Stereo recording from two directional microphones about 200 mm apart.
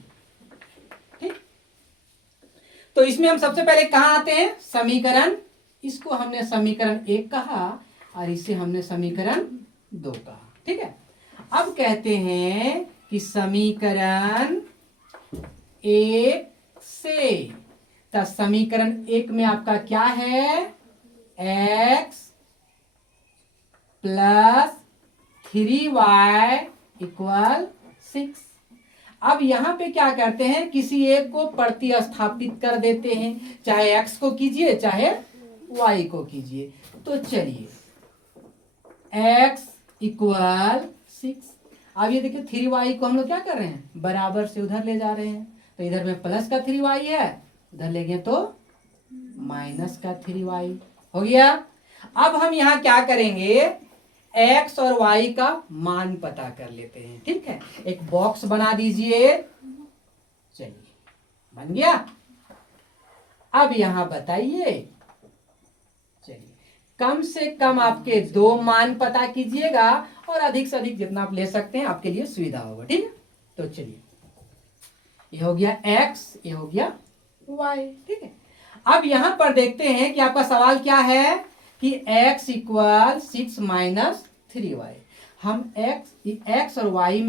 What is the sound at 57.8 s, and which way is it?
Speech, 25° left (ahead or behind).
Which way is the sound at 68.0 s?
20° left (ahead or behind).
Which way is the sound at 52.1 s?
25° left (ahead or behind).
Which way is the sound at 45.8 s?
25° left (ahead or behind).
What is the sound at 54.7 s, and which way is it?
Speech, 25° left (ahead or behind).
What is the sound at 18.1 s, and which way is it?
A woman's voice, 25° left (ahead or behind).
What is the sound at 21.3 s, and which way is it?
A woman's voice, 25° left (ahead or behind).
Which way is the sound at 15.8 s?
20° left (ahead or behind).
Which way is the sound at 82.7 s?
25° left (ahead or behind).